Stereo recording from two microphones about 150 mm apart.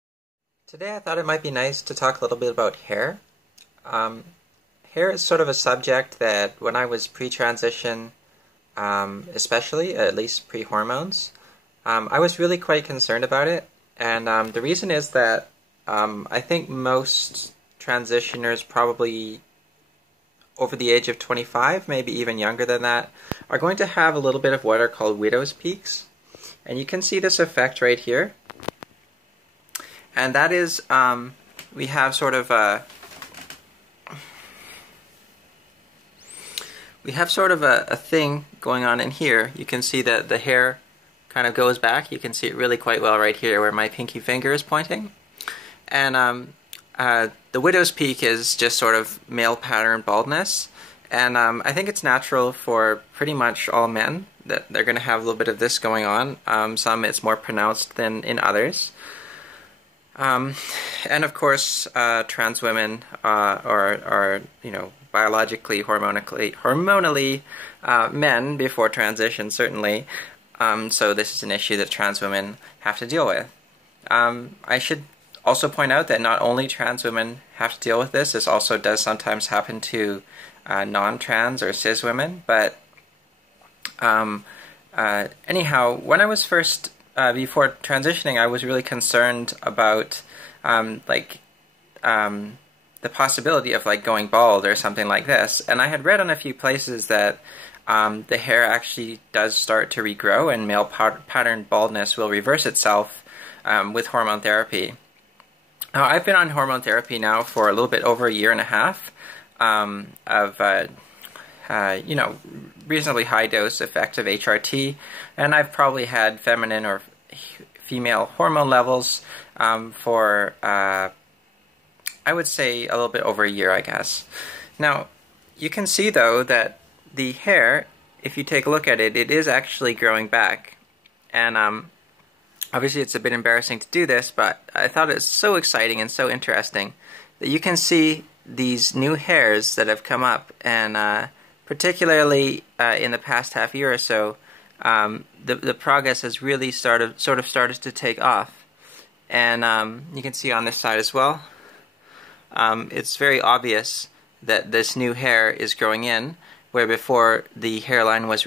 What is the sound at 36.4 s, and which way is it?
Speech, 5° right (ahead or behind).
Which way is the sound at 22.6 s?
10° right (ahead or behind).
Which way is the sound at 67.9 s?
10° right (ahead or behind).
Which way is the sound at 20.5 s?
15° right (ahead or behind).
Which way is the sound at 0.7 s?
15° right (ahead or behind).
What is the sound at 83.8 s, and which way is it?
Speech, 5° right (ahead or behind).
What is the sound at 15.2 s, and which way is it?
Speech, 20° right (ahead or behind).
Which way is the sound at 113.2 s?
10° right (ahead or behind).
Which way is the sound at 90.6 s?
10° right (ahead or behind).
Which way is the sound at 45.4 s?
Centre (ahead or behind).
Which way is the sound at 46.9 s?
Centre (ahead or behind).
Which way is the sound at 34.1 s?
10° right (ahead or behind).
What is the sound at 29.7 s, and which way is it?
Speech, 5° right (ahead or behind).